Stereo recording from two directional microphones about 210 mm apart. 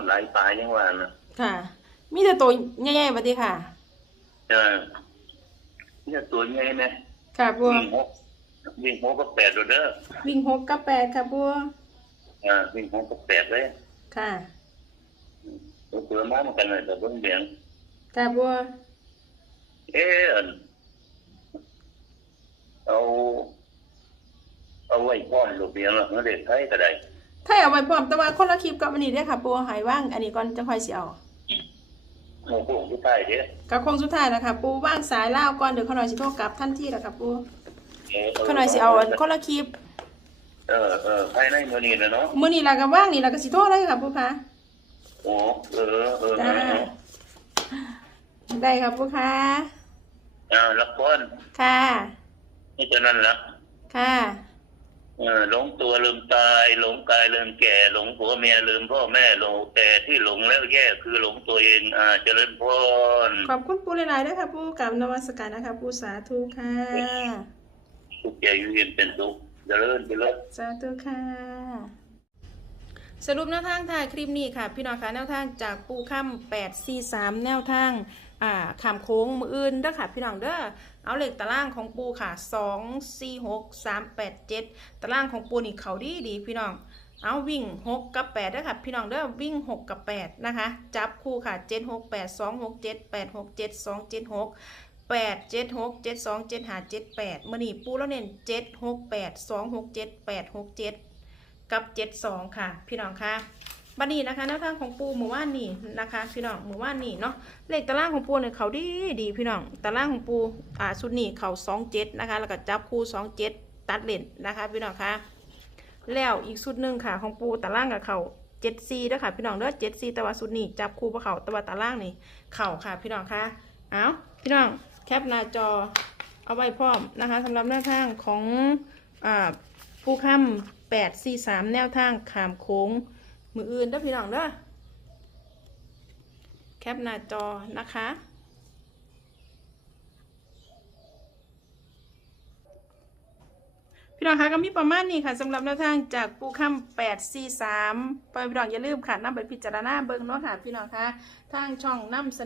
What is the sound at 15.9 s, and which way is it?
Speech, 55° right (ahead or behind).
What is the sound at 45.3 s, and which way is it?
Speech, 50° right (ahead or behind).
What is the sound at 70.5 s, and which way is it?
A woman's voice, centre (ahead or behind).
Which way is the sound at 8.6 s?
50° right (ahead or behind).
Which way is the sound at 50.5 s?
50° right (ahead or behind).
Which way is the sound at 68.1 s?
50° right (ahead or behind).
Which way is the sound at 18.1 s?
5° right (ahead or behind).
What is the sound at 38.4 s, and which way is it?
A woman's voice, centre (ahead or behind).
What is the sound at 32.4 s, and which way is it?
A man's voice, 50° right (ahead or behind).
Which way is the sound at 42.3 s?
5° right (ahead or behind).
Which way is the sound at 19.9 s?
50° right (ahead or behind).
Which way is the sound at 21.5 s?
45° right (ahead or behind).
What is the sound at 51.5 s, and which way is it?
A woman's voice, centre (ahead or behind).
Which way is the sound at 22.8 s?
50° right (ahead or behind).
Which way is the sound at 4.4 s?
50° right (ahead or behind).